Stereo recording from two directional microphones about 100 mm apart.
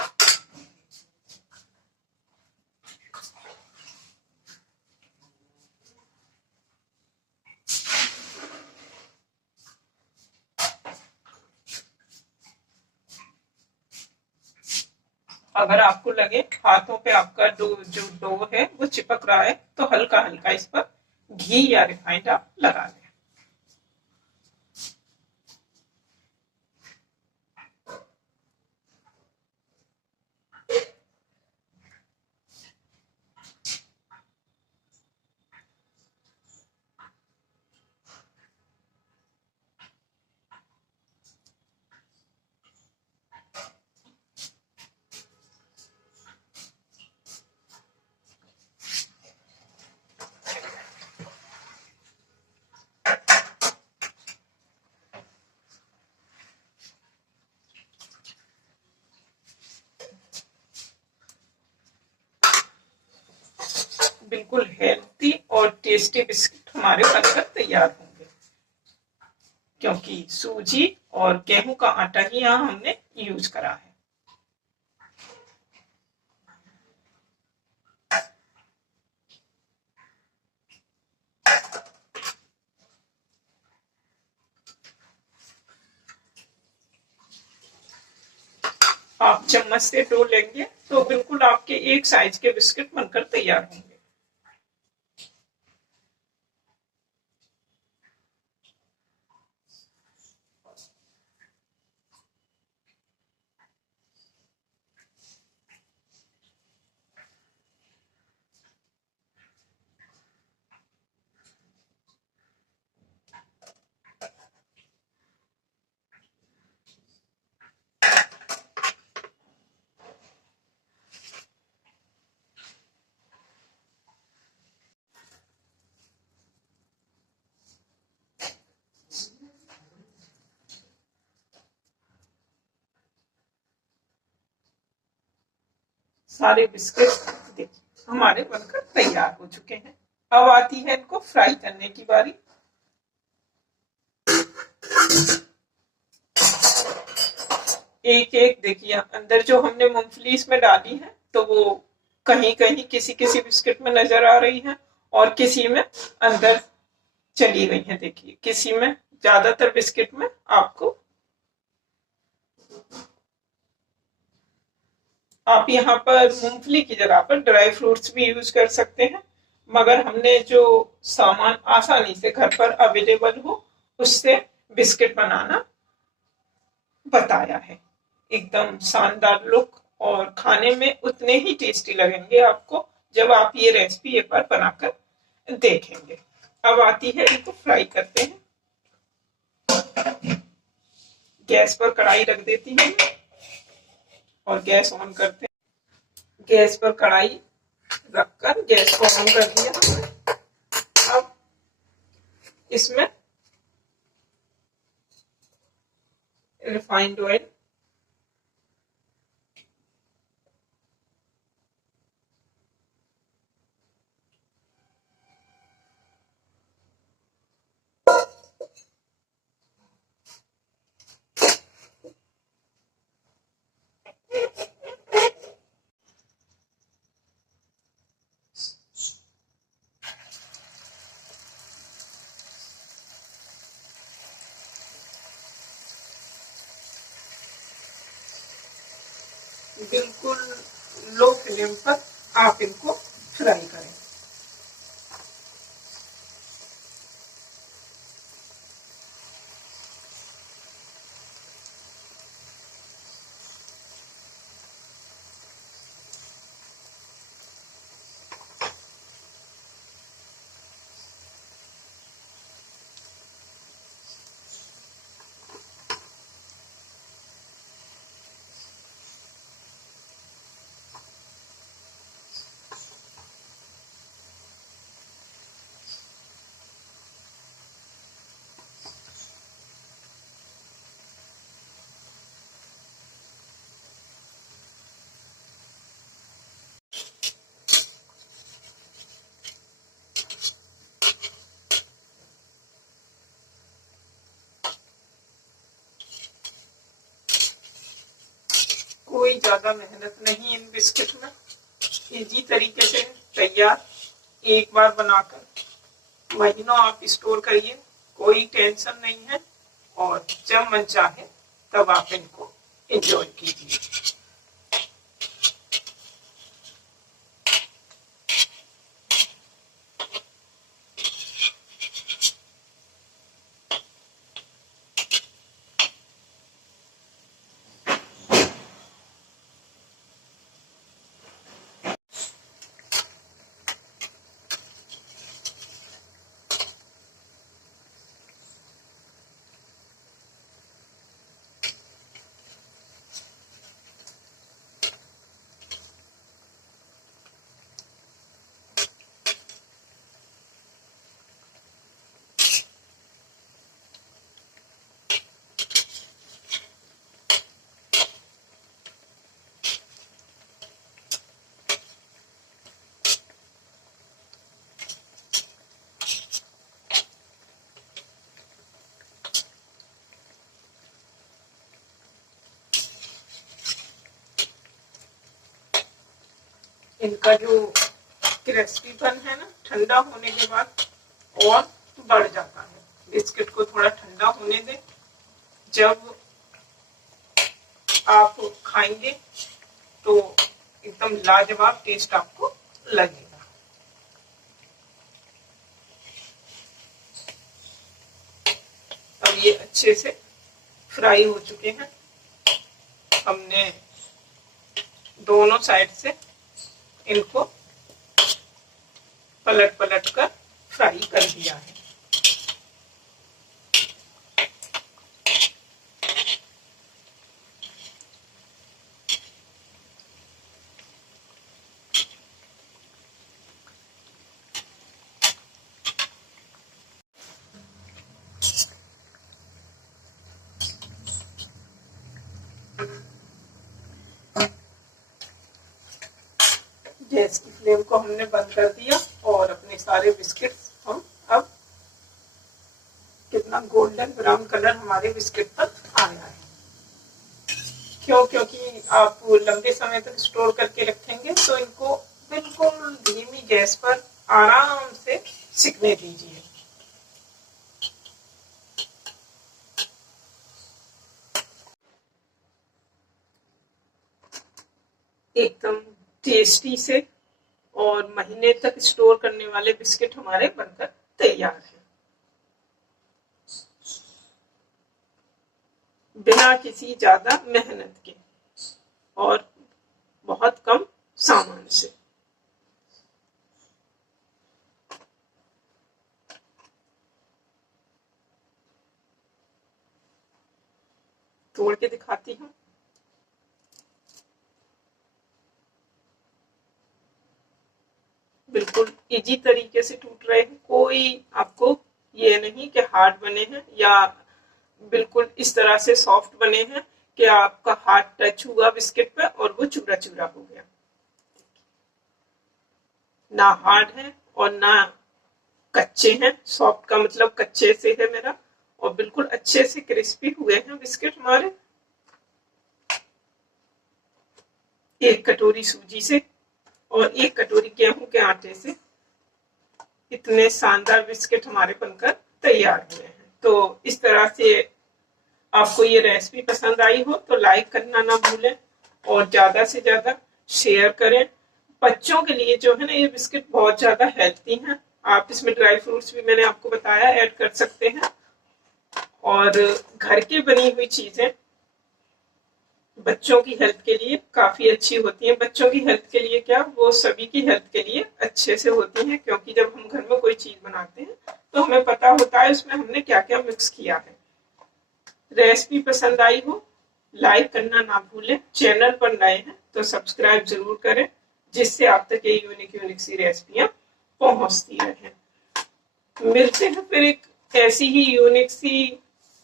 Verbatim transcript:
अगर आपको लगे हाथों पे आपका डो जो डो है वो चिपक रहा है तो हल्का हल्का इस पर घी या रिफाइंड आप लगा लें। बिल्कुल हेल्थी और टेस्टी बिस्किट हमारे बनकर तैयार होंगे, क्योंकि सूजी और गेहूं का आटा ही यहाँ हमने यूज करा है। आप चम्मच से डो लेंगे तो बिल्कुल आपके एक साइज के बिस्किट बनकर तैयार होंगे। सारे बिस्किट देखिए हमारे बनकर तैयार हो चुके हैं। अब आती है इनको फ्राई करने की बारी। एक एक देखिए अंदर जो हमने मूंगफली इसमें डाली है तो वो कहीं कहीं किसी किसी बिस्किट में नजर आ रही है और किसी में अंदर चली गई है। देखिए किसी में, ज्यादातर बिस्किट में आपको आप यहाँ पर मूंगफली की जगह पर ड्राई फ्रूट्स भी यूज कर सकते हैं, मगर हमने जो सामान आसानी से घर पर अवेलेबल हो उससे बिस्किट बनाना बताया है। एकदम शानदार लुक और खाने में उतने ही टेस्टी लगेंगे आपको जब आप ये रेसिपी एक बार बनाकर देखेंगे। अब आती है इनको फ्राई करते हैं। गैस पर कढ़ाई रख देती हूँ और गैस ऑन करते हैं। गैस पर कढ़ाई रखकर गैस को ऑन कर दिया हमने। अब इसमें रिफाइंड ऑयल, बिल्कुल लो फ्लेम पर आप इनको फ्राई करें। कोई ज्यादा मेहनत नहीं इन बिस्किट में, इजी तरीके से तैयार। एक बार बनाकर महीनों आप स्टोर करिए, कोई टेंशन नहीं है, और जब मन चाहे तब आप इनको एंजॉय कीजिए। इनका जो क्रिस्पीपन है ना, ठंडा होने के बाद और बढ़ जाता है। बिस्किट को थोड़ा ठंडा होने दें, जब आप खाएंगे तो एकदम लाजवाब टेस्ट आपको लगेगा। अब ये अच्छे से फ्राई हो चुके हैं, हमने दोनों साइड से इनको पलट पलट कर फ्राई कर दिया है। गैस की फ्लेम को हमने बंद कर दिया और अपने सारे बिस्किट्स हम अब, कितना गोल्डन ब्राउन कलर हमारे बिस्किट पर आया है। क्यों? क्योंकि आप लंबे समय तक स्टोर करके रखेंगे तो इनको बिल्कुल धीमी गैस पर आराम से सिकने दीजिए। एकदम टेस्टी से और महीने तक स्टोर करने वाले बिस्किट हमारे बनकर तैयार है, बिना किसी ज्यादा मेहनत के और बहुत कम सामान से। तोड़ के दिखाती हूँ। बिल्कुल इजी तरीके से टूट रहे हैं, कोई आपको ये नहीं कि हार्ड बने हैं या बिल्कुल इस तरह से सॉफ्ट बने हैं कि आपका हाथ टच हुआ बिस्किट पे और वो चूरा चूरा हो गया। ना हार्ड है और ना कच्चे हैं। सॉफ्ट का मतलब कच्चे से है मेरा, और बिल्कुल अच्छे से क्रिस्पी हुए हैं बिस्किट हमारे। एक कटोरी सूजी से और एक कटोरी गेहूं के आटे से इतने शानदार बिस्किट हमारे बनकर तैयार हुए हैं। तो इस तरह से आपको ये रेसिपी पसंद आई हो तो लाइक करना ना भूलें और ज्यादा से ज्यादा शेयर करें। बच्चों के लिए जो है ना ये बिस्किट बहुत ज्यादा हेल्थी हैं। आप इसमें ड्राई फ्रूट्स भी मैंने आपको बताया ऐड कर सकते हैं, और घर की बनी हुई चीजें बच्चों की हेल्थ के लिए काफी अच्छी होती हैं। बच्चों की हेल्थ के लिए क्या, वो सभी की हेल्थ के लिए अच्छे से होती हैं, क्योंकि जब हम घर में कोई चीज बनाते हैं तो हमें पता होता है उसमें हमने क्या क्या मिक्स किया है। रेसिपी पसंद आई हो लाइक करना ना भूलें। चैनल पर नए हैं तो सब्सक्राइब जरूर करें, जिससे आप तक ये यूनिक यूनिक सी रेसिपियां पहुंचती रहें। मिलते हैं फिर एक ऐसी ही यूनिक सी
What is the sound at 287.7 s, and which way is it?
Cutlery, 30° right (ahead or behind).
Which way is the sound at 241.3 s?
30° left (ahead or behind).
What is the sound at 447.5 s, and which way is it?
Dishes, 25° left (ahead or behind).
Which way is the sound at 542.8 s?
30° right (ahead or behind).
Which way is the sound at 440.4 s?
30° left (ahead or behind).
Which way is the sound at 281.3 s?
30° left (ahead or behind).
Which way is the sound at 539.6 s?
25° right (ahead or behind).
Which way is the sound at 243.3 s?
30° right (ahead or behind).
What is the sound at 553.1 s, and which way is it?
Speech, 25° right (ahead or behind).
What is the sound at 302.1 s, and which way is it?
Speech, 30° left (ahead or behind).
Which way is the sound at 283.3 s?
30° left (ahead or behind).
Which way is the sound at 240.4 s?
30° left (ahead or behind).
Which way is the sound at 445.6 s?
25° left (ahead or behind).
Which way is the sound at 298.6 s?
30° left (ahead or behind).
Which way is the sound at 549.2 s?
15° right (ahead or behind).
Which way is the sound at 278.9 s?
30° left (ahead or behind).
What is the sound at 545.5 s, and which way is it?
Speech, 25° right (ahead or behind).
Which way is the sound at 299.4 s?
30° left (ahead or behind).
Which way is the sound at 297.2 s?
30° left (ahead or behind).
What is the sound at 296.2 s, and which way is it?
Stir, 25° left (ahead or behind).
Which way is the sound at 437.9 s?
25° left (ahead or behind).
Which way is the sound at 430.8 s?
30° left (ahead or behind).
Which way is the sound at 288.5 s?
30° right (ahead or behind).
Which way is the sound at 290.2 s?
30° left (ahead or behind).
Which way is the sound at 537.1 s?
25° right (ahead or behind).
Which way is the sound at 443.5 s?
25° left (ahead or behind).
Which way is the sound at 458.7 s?
35° right (ahead or behind).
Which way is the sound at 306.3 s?
30° right (ahead or behind).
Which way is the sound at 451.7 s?
30° right (ahead or behind).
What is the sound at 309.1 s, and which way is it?
Speech, 25° right (ahead or behind).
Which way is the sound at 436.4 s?
30° left (ahead or behind).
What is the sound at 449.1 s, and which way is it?
Speech, 30° right (ahead or behind).